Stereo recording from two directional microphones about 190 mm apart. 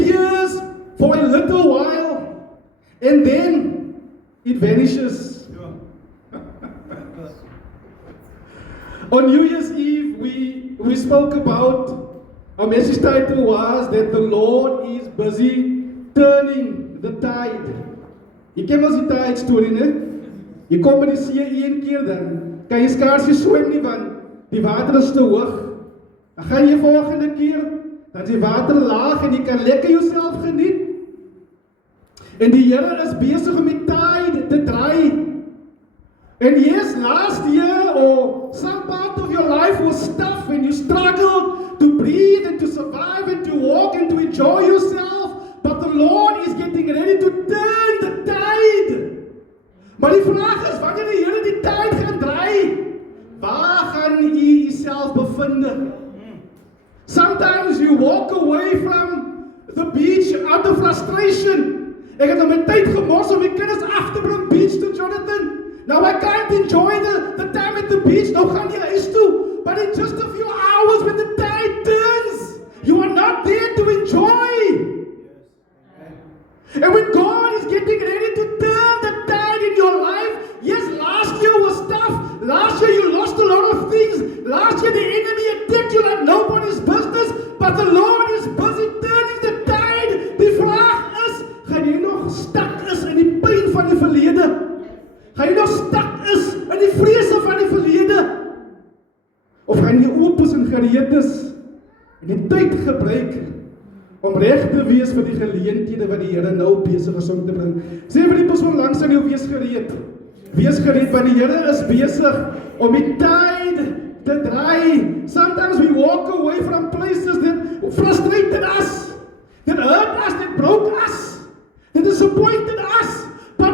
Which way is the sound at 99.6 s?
55° left (ahead or behind).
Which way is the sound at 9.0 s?
55° left (ahead or behind).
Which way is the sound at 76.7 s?
55° left (ahead or behind).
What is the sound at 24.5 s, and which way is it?
A man's voice, 55° left (ahead or behind).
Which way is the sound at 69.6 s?
55° left (ahead or behind).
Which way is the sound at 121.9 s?
55° left (ahead or behind).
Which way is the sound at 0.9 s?
55° left (ahead or behind).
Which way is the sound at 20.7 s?
55° left (ahead or behind).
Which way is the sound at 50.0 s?
55° left (ahead or behind).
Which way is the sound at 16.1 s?
55° left (ahead or behind).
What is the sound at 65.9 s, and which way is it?
Speech, 55° left (ahead or behind).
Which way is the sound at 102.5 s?
55° left (ahead or behind).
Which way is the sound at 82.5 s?
55° left (ahead or behind).